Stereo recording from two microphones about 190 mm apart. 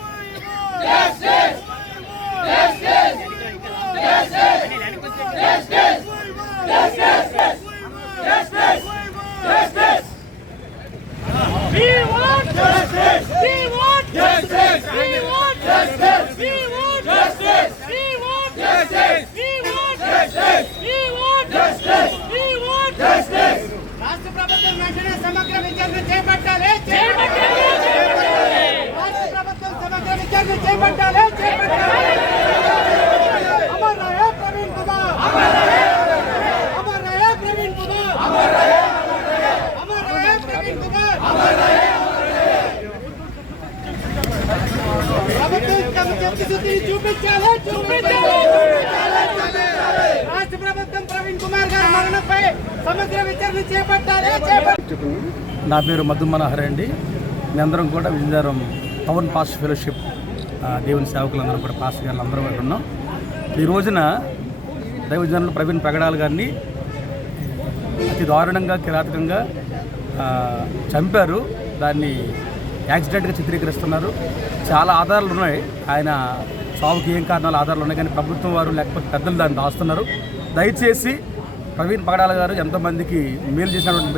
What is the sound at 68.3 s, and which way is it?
A man's voice, 5° right (ahead or behind).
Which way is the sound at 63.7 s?
5° right (ahead or behind).